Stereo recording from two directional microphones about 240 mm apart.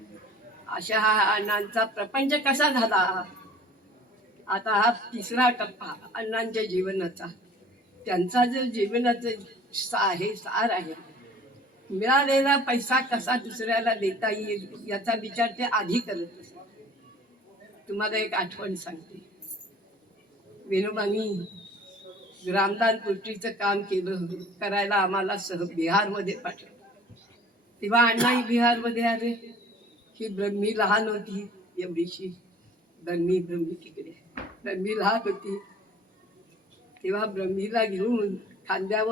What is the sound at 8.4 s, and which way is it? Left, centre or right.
A man's voice, right.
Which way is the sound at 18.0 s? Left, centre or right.
Right.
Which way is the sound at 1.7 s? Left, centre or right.
Right.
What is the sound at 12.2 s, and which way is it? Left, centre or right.
A man's voice, right.